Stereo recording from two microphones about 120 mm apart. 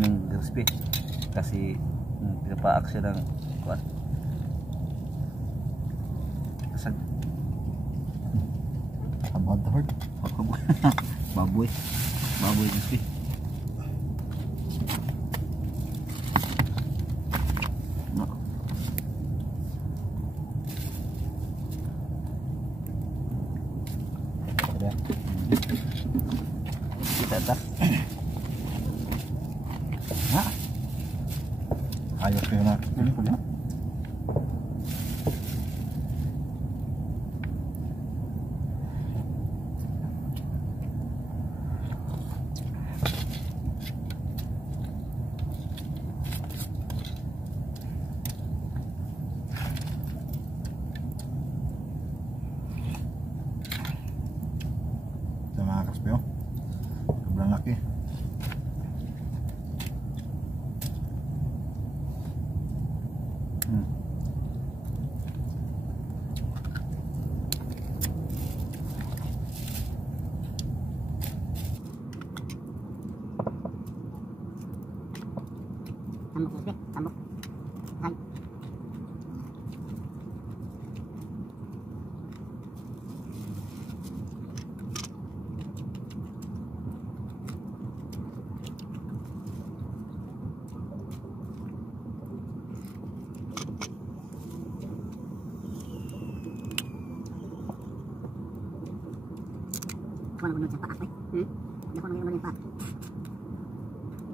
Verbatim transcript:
yung crispy kasi um, pinapaak siya ng kuan kasag about the heart baboy baboy crispy no. Kita tak nah ayo kena ini punya sama crispy sobrang laki. Hmm. Tambok crispy, tambok. Hai. Kung ano mo nung siya paak, eh? Hmm? Hindi ko nung yung paak.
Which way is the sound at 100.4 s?
15° right (ahead or behind).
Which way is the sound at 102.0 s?
15° right (ahead or behind).